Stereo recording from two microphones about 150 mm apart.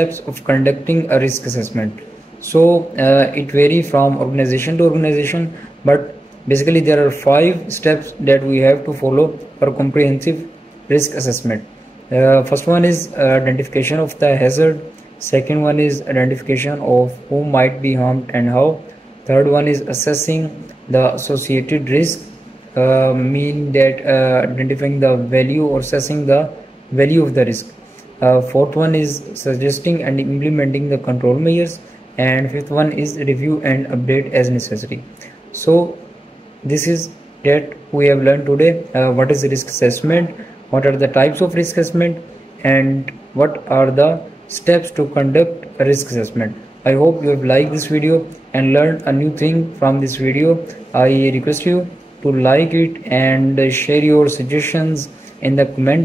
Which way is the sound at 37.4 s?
15° left (ahead or behind).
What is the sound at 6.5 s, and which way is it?
Speech, 15° left (ahead or behind).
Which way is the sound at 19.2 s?
15° left (ahead or behind).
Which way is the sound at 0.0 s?
15° left (ahead or behind).